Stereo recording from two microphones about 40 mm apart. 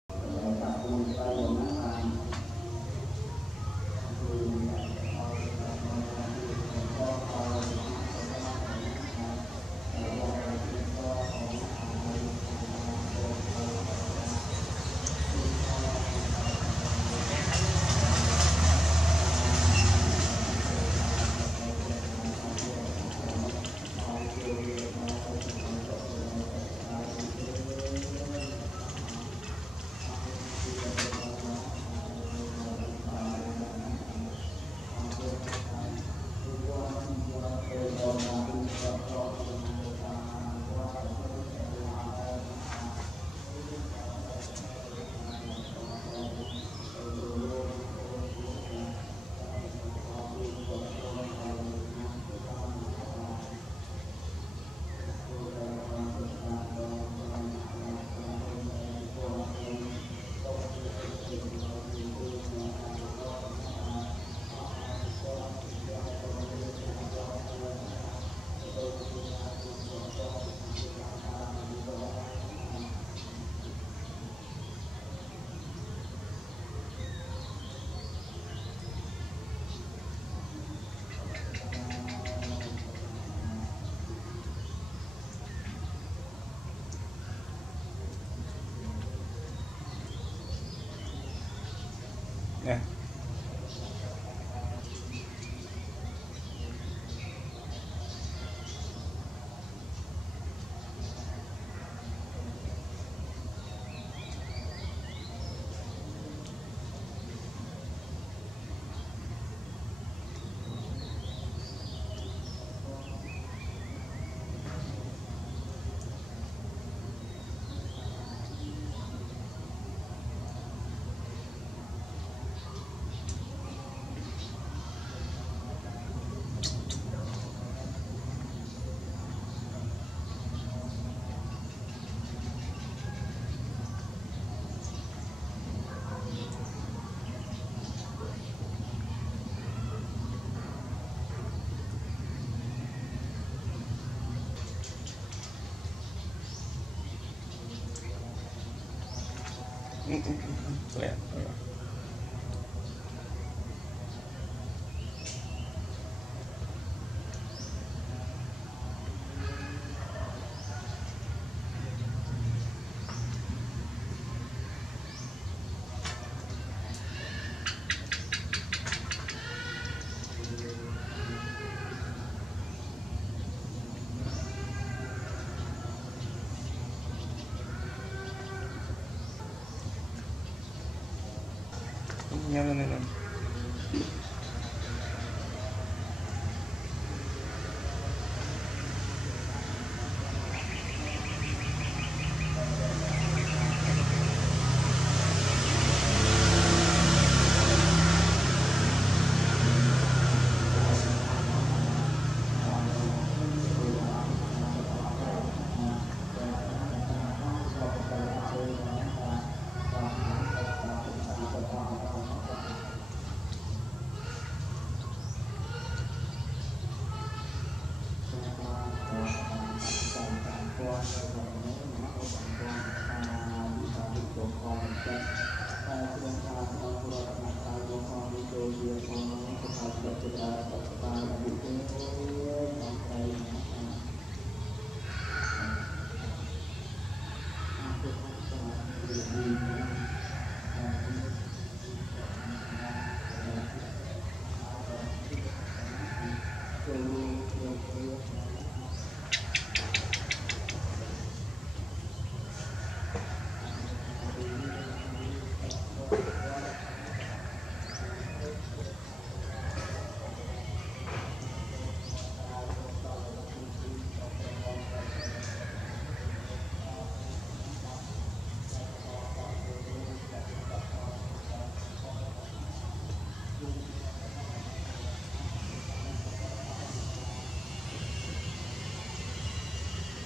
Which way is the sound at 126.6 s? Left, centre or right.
Centre.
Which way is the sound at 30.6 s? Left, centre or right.
Centre.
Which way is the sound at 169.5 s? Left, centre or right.
Centre.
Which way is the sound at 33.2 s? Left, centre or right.
Centre.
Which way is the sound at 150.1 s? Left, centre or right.
Centre.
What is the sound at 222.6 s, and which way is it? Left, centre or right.
Music, centre.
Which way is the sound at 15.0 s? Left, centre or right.
Centre.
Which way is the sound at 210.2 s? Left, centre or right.
Centre.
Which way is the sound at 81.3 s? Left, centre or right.
Centre.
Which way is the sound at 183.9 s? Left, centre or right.
Centre.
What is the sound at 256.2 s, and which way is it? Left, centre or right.
Sheep, centre.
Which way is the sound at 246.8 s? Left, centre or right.
Centre.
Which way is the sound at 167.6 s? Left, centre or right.
Centre.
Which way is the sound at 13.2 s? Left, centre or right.
Centre.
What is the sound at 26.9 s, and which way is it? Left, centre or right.
Train, centre.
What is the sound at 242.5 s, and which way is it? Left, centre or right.
Train, centre.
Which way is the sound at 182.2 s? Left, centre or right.
Centre.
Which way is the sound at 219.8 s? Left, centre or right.
Centre.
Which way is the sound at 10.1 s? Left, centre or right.
Centre.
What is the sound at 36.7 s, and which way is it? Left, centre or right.
Vehicle, centre.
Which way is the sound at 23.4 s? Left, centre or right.
Centre.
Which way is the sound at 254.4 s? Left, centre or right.
Centre.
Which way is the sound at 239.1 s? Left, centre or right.
Centre.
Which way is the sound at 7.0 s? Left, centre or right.
Centre.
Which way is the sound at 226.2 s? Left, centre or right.
Centre.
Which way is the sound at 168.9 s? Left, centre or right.
Centre.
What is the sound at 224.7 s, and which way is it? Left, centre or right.
Neigh, centre.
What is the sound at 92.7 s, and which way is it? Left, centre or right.
Speech, centre.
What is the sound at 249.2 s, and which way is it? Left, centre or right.
Vehicle, centre.